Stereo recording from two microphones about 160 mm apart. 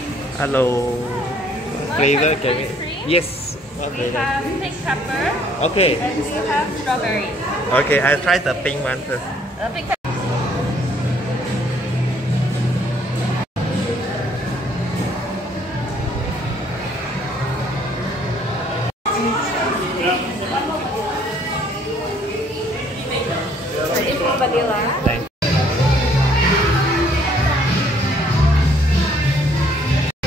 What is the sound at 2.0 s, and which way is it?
Speech, 45° left (ahead or behind).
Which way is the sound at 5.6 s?
40° left (ahead or behind).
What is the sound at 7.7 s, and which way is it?
A man's voice, 10° left (ahead or behind).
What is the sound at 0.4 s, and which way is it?
Speech, 15° left (ahead or behind).